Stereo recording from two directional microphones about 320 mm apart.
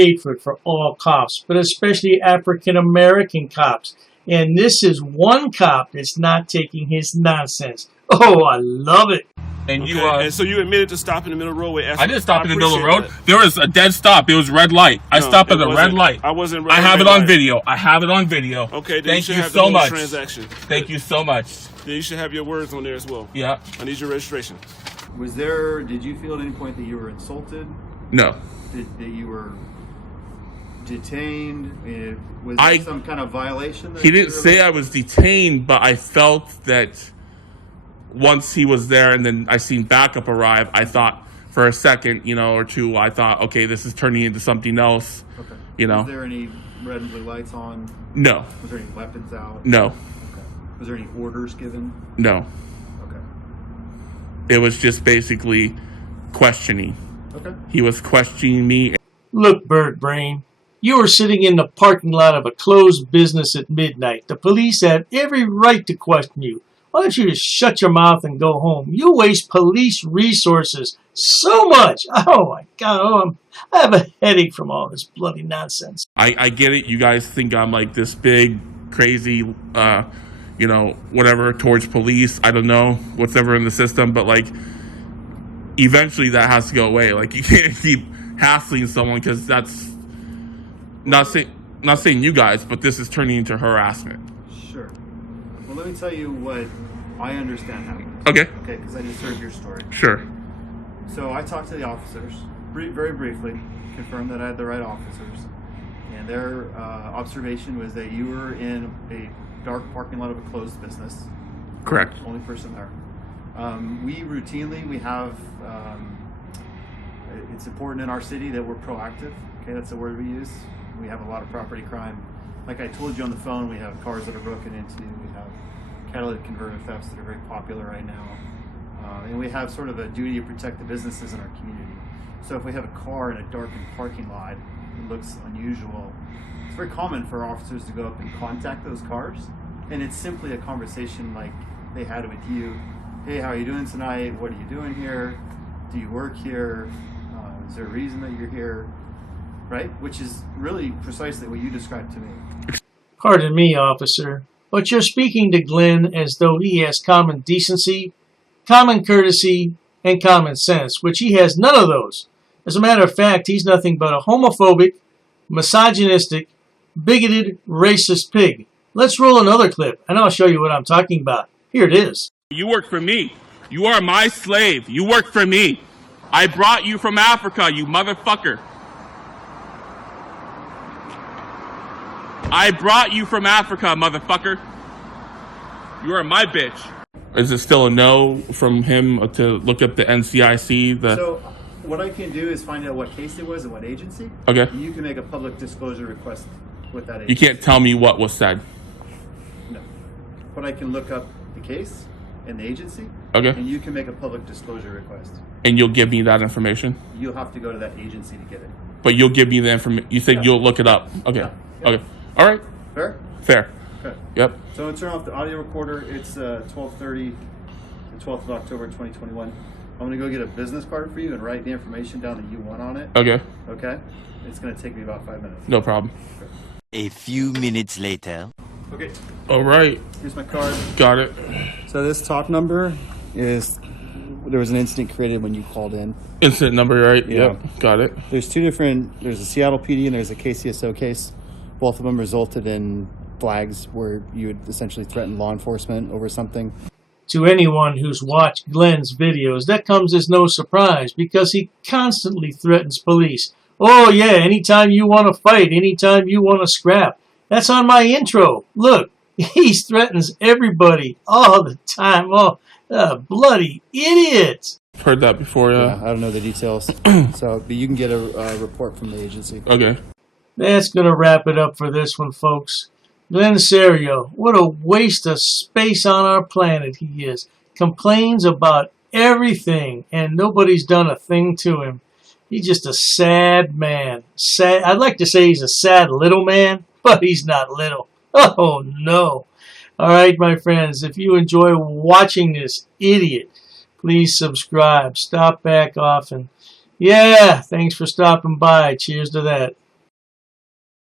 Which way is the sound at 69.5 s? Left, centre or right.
Centre.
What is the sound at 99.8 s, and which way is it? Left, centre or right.
A man's voice, centre.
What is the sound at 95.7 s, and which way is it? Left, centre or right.
A man's voice, centre.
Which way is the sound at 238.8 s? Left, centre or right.
Right.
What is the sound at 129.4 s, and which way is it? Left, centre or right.
Speech, centre.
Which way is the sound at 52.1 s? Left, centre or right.
Centre.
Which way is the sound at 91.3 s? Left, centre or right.
Right.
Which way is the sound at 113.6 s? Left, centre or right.
Centre.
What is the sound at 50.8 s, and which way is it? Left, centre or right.
Speech, centre.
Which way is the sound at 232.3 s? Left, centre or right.
Centre.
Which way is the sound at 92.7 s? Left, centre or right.
Centre.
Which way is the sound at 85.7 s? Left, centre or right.
Centre.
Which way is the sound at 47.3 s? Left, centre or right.
Centre.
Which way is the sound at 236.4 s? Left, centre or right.
Right.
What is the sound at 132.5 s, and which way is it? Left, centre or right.
Speech, centre.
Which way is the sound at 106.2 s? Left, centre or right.
Centre.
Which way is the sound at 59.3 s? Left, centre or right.
Centre.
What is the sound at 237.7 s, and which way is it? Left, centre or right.
A man's voice, right.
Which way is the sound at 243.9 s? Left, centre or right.
Centre.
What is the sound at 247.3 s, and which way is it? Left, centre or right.
Speech, centre.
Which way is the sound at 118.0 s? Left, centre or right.
Centre.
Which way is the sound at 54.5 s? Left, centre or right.
Centre.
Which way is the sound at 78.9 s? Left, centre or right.
Centre.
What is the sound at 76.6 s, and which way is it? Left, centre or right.
Speech, right.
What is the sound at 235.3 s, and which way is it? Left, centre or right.
Speech, centre.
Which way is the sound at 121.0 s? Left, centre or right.
Centre.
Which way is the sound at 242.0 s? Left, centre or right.
Right.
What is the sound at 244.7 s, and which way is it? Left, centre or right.
Speech, centre.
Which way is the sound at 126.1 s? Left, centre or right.
Centre.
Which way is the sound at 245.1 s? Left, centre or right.
Right.